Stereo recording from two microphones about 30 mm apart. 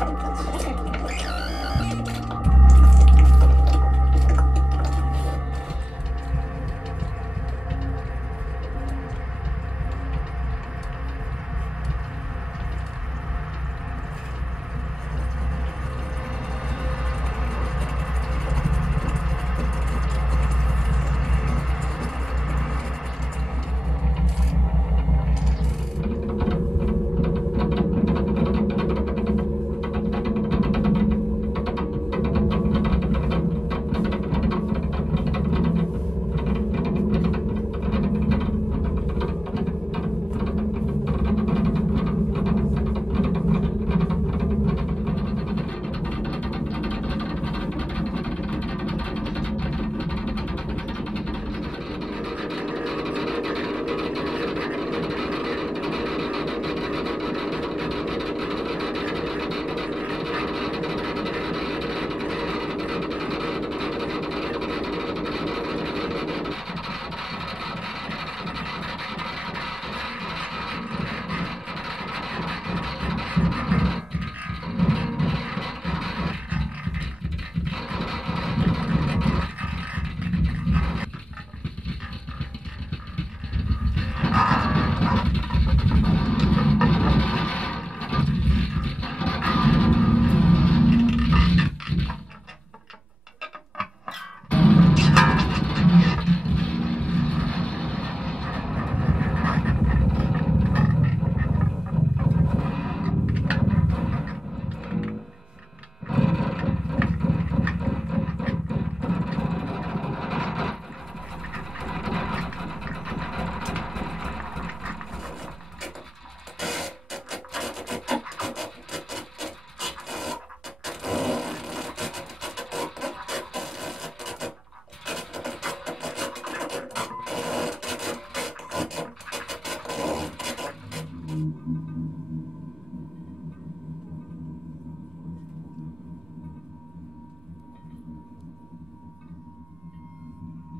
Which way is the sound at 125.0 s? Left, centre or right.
Centre.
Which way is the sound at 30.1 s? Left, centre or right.
Centre.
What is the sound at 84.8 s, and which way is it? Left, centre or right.
Vehicle, left.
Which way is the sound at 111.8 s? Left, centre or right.
Centre.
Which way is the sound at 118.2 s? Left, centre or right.
Centre.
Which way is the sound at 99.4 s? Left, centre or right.
Right.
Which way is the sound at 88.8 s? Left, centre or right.
Left.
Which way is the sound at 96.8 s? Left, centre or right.
Left.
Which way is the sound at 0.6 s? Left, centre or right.
Centre.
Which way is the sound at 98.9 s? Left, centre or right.
Right.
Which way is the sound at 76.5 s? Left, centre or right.
Right.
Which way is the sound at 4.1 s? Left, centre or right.
Centre.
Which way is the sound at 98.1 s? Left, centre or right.
Left.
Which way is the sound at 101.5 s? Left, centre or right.
Right.